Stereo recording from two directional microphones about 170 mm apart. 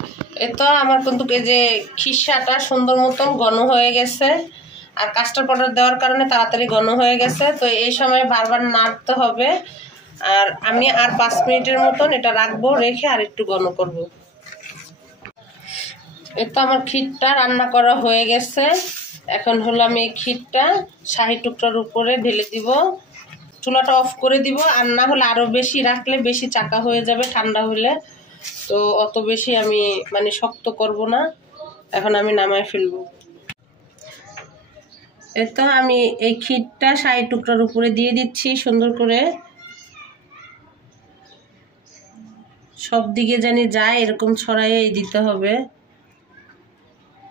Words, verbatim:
এতো আমার কিন্তু এই যে খিসাটা সুন্দর মতন ঘন হয়ে গেছে আর কাস্টার্ড পাউডার দেওয়ার কারণে তাড়াতাড়ি ঘন হয়ে গেছে। তো এই সময় বারবার নাড়তে হবে আর আমি আর পাঁচ মিনিটের মতন এটা রাখবো, রেখে আর একটু ঘন করব। এতো আমার ক্ষীরটা রান্না করা হয়ে গেছে। এখন হলো আমি এই ক্ষীরটা শাহি টুকরার উপরে ঢেলে দিব, চুলাটা অফ করে দিব। আর না হলে আরও বেশি রাখলে বেশি চাকা হয়ে যাবে ঠান্ডা হলে, তো অত বেশি আমি মানে শক্ত করব না। এখন আমি নামায় ফেলবো। এতো আমি এই ক্ষীরটা শাহি টুকরার উপরে দিয়ে দিচ্ছি সুন্দর করে, সব দিকে জানি যায় এরকম ছড়াইয়ে দিতে হবে।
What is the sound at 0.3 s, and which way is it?
Speech, 50° left (ahead or behind).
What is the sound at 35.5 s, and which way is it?
Speech, 55° right (ahead or behind).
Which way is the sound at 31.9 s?
35° left (ahead or behind).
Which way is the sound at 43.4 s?
60° right (ahead or behind).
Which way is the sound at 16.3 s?
40° left (ahead or behind).